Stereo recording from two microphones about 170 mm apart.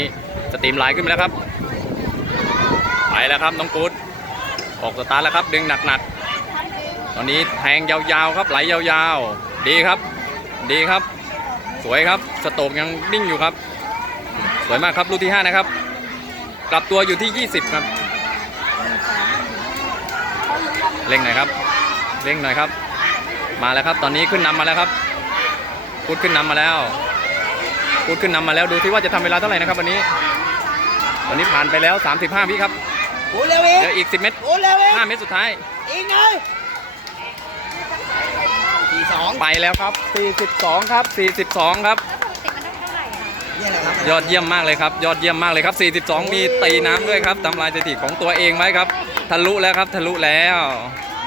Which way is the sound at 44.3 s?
5° right (ahead or behind).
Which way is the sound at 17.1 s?
Centre (ahead or behind).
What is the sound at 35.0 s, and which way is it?
Speech, 5° right (ahead or behind).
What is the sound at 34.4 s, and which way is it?
Speech, 50° right (ahead or behind).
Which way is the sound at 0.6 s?
5° right (ahead or behind).